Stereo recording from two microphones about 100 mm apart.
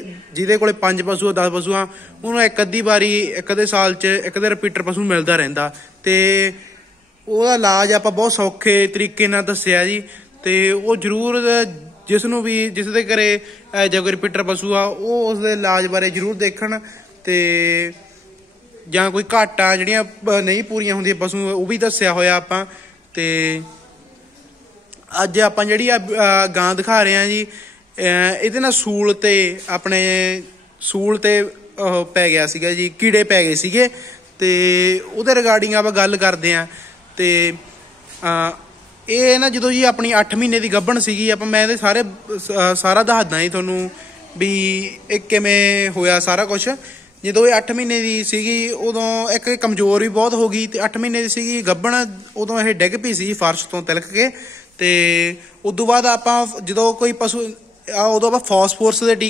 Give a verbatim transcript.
ਜਿਹਦੇ ਕੋਲੇ ਪੰਜ ਪशु आ दस पशु आ ਉਹਨੂੰ ਇੱਕ ਅੱਧੀ ਵਾਰੀ ਇੱਕ ਅੱਧੇ ਸਾਲ 'ਚ ਇੱਕ ਅੱਧੇ ਰਿਪੀਟਰ ਪਸ਼ੂ ਮਿਲਦਾ ਰਹਿੰਦਾ ਤੇ ਉਹਦਾ ਇਲਾਜ ਆਪਾਂ ਬਹੁਤ ਸੌਖੇ ਤਰੀਕੇ ਨਾਲ ਦੱਸਿਆ ਜੀ। ਤੇ ਉਹ ਜ਼ਰੂਰ ਜਿਸ ਨੂੰ ਵੀ ਜਿਸ ਦੇ ਘਰੇ ਜਾਂ ਕੋਈ ਰਿਪੀਟਰ ਪਸ਼ੂ ਆ ਉਹ ਉਸਦੇ ਇਲਾਜ ਬਾਰੇ ਜ਼ਰੂਰ ਦੇਖਣ ਤੇ ਜਾਂ ਕੋਈ ਘਾਟਾਂ ਜਿਹੜੀਆਂ ਨਹੀਂ ਪੂਰੀਆਂ ਹੁੰਦੀਆਂ ਪਸ਼ੂ ਉਹ ਵੀ ਦੱਸਿਆ ਹੋਇਆ ਆਪਾਂ। ਤੇ ਅੱਜ ਆਪਾਂ ਜਿਹੜੀ ਆ ਗਾਂ ਦਿਖਾ ਰਹੇ ਹਾਂ ਜੀ ਇਹਦੇ ਨਾਲ ਸੂਲ ਤੇ ਆਪਣੇ ਸੂਲ ਤੇ ਉਹ ਪੈ ਗਿਆ ਸੀਗਾ ਜੀ, ਕੀੜੇ ਪੈ ਗਏ ਸੀਗੇ ਤੇ ਉਹਦੇ ਰਿਗਾਰਡਿੰਗ ਆਪਾਂ ਗੱਲ ਕਰਦੇ ਹਾਂ। ਤੇ ਇਹ ਨਾ ਜਦੋਂ ਜੀ ਆਪਣੀ ਅੱਠ ਮਹੀਨੇ ਦੀ ਗੱਭਣ ਸੀਗੀ ਆਪਾਂ ਮੈਂ ਇਹਦੇ ਸਾਰੇ ਸਾਰਾ ਦੱਸਦਾ ਜੀ ਤੁਹਾਨੂੰ ਵੀ ਇਹ ਕਿਵੇਂ ਹੋਇਆ ਸਾਰਾ ਕੁਛ। ਜਦੋਂ ਇਹ ਅੱਠ ਮਹੀਨੇ ਦੀ ਸੀਗੀ ਉਦੋਂ ਇੱਕ ਕਮਜ਼ੋਰ ਵੀ ਬਹੁਤ ਹੋ ਗਈ ਤੇ ਅੱਠ ਮਹੀਨੇ ਦੀ ਸੀਗੀ ਗੱਭਣ ਉਦੋਂ ਇਹ ਡਿੱਗ ਪਈ ਸੀ ਫਰਸ਼ ਤੋਂ ਤਿਲਕ ਕੇ। ਤੇ ਉਦੋਂ ਬਾਅਦ ਆਪਾਂ ਜਦੋਂ ਕੋਈ ਪਸ਼ੂ ਉਦੋਂ ਆਪਾਂ ਫਾਸਫੋਰਸ ਦੇ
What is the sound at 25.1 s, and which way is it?
Speech, 20° right (ahead or behind).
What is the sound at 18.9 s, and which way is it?
A man's voice, 10° right (ahead or behind).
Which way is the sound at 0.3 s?
35° right (ahead or behind).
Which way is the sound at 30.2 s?
10° right (ahead or behind).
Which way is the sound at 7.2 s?
45° right (ahead or behind).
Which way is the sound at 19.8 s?
20° right (ahead or behind).